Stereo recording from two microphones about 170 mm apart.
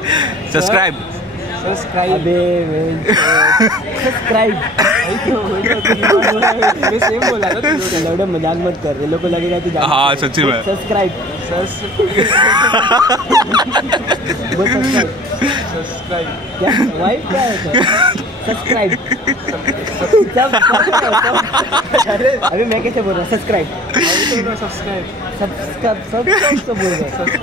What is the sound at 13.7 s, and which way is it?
Chatter, 25° right (ahead or behind).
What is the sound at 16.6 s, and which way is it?
Speech, 25° right (ahead or behind).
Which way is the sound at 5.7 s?
20° right (ahead or behind).